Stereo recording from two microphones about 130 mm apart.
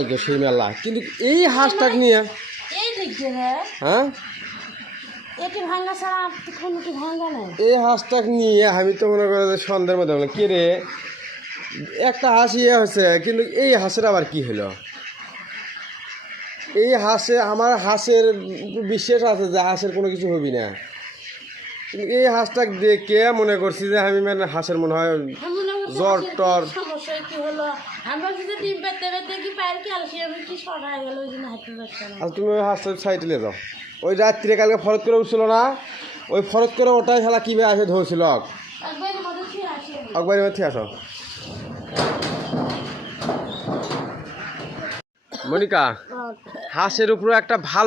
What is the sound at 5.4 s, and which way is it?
A woman's voice, 25° left (ahead or behind).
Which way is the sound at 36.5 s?
40° right (ahead or behind).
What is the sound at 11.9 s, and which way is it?
Speech, 45° right (ahead or behind).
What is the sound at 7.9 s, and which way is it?
Speech, 40° right (ahead or behind).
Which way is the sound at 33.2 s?
20° right (ahead or behind).